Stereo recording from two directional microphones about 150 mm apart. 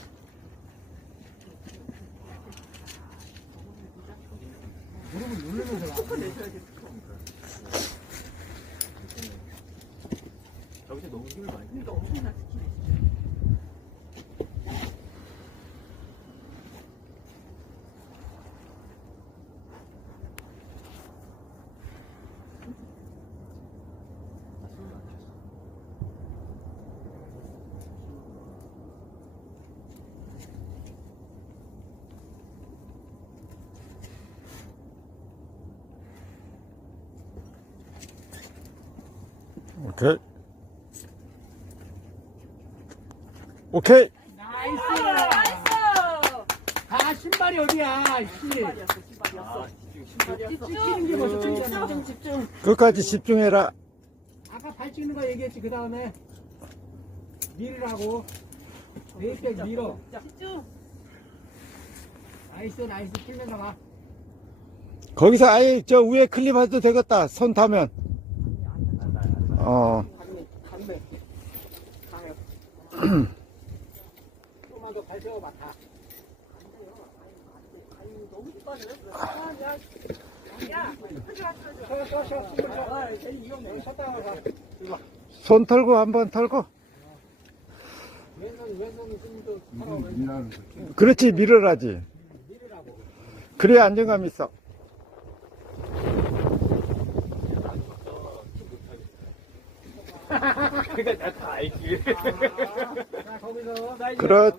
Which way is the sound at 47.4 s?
30° left (ahead or behind).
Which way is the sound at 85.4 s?
40° right (ahead or behind).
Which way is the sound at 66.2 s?
50° right (ahead or behind).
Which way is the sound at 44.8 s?
25° left (ahead or behind).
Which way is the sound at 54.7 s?
50° left (ahead or behind).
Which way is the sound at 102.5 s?
35° left (ahead or behind).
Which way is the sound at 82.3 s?
55° left (ahead or behind).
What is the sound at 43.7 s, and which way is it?
Speech, 25° right (ahead or behind).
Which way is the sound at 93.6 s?
40° right (ahead or behind).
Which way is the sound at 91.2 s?
45° right (ahead or behind).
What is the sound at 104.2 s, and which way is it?
Speech, 45° right (ahead or behind).